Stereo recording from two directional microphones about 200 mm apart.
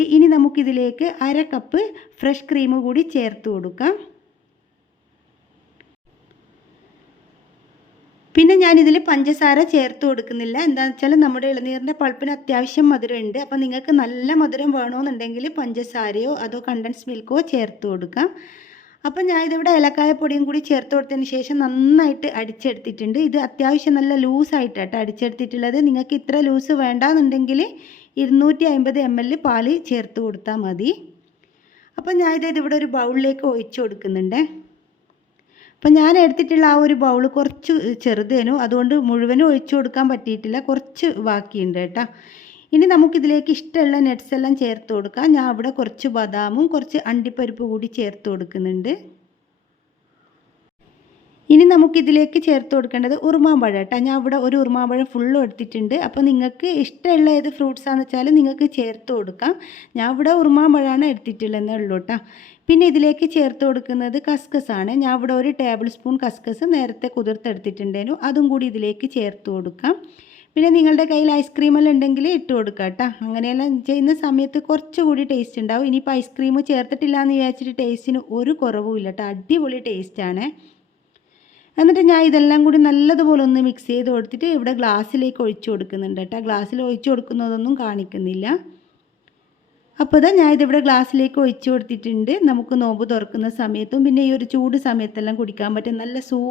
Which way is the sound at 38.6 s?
40° left (ahead or behind).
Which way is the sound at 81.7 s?
40° left (ahead or behind).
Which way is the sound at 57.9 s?
35° left (ahead or behind).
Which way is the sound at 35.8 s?
40° left (ahead or behind).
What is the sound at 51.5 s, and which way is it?
Speech, 40° left (ahead or behind).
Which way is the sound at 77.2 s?
35° left (ahead or behind).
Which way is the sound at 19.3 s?
40° left (ahead or behind).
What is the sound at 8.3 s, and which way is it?
A woman's voice, 40° left (ahead or behind).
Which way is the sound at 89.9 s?
40° left (ahead or behind).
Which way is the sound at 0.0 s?
40° left (ahead or behind).